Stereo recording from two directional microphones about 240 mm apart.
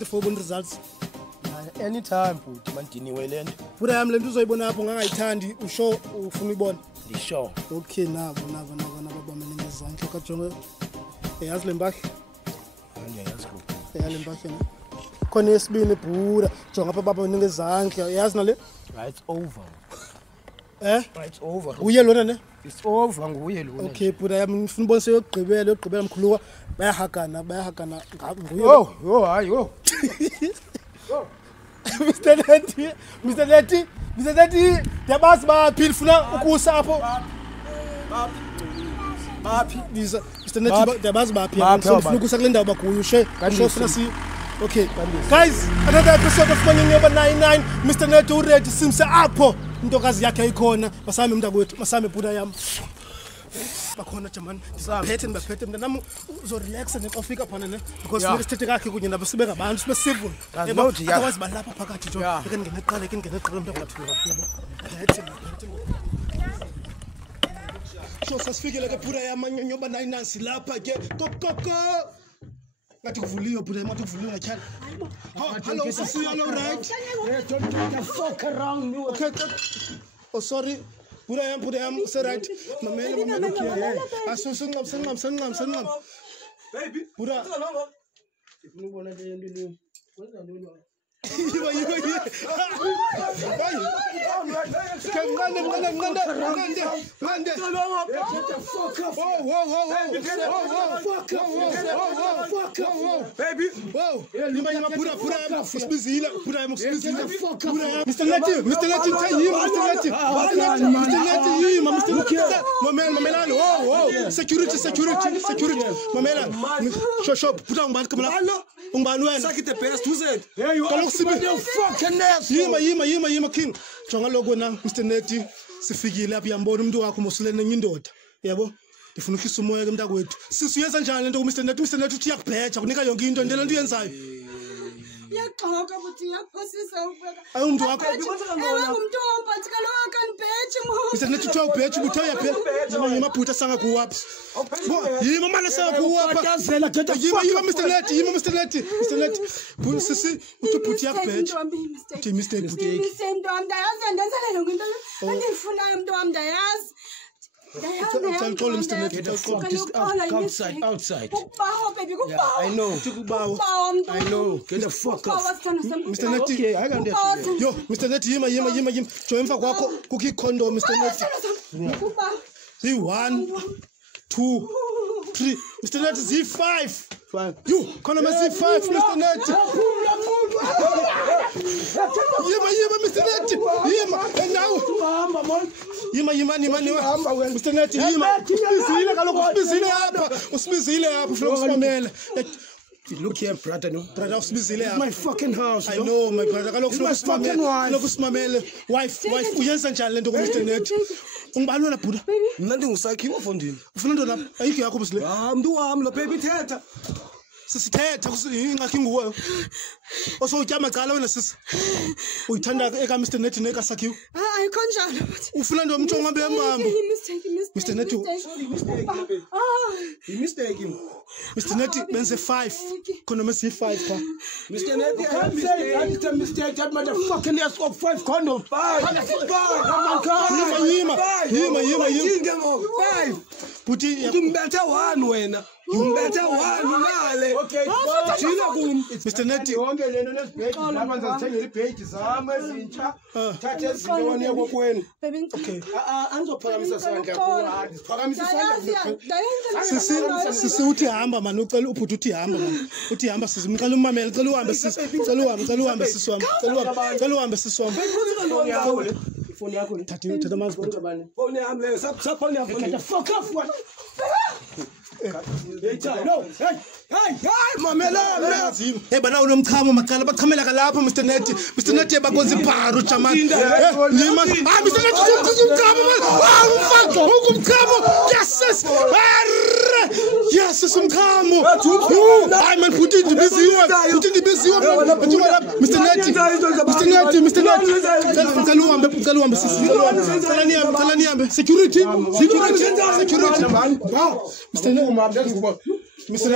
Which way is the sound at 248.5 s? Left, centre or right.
Right.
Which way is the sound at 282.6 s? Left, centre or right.
Right.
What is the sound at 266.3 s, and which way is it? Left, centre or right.
Speech, right.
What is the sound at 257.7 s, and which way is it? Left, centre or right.
A man's voice, right.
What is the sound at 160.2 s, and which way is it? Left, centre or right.
Speech, right.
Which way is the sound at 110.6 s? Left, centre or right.
Right.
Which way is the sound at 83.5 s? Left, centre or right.
Centre.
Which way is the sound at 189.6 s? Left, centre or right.
Centre.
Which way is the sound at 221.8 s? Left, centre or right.
Right.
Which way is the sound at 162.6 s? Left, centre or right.
Right.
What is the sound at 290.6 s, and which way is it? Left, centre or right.
Speech, right.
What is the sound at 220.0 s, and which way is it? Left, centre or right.
Speech, right.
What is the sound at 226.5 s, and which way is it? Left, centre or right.
Speech, centre.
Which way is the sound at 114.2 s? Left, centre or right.
Right.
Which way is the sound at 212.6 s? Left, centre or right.
Right.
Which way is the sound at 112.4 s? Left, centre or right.
Right.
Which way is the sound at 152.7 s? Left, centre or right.
Right.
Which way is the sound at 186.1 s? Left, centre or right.
Right.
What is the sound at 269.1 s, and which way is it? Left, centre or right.
A man's voice, right.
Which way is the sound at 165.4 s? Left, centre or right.
Right.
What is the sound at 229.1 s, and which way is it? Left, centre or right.
A man's voice, right.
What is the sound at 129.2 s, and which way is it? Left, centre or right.
Speech, right.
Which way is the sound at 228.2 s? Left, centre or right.
Centre.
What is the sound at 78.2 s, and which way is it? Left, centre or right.
A man's voice, right.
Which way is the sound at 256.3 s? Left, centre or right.
Right.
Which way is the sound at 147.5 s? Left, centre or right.
Right.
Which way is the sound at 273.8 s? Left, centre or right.
Right.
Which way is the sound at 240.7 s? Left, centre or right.
Right.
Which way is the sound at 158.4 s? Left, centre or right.
Right.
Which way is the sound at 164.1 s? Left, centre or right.
Right.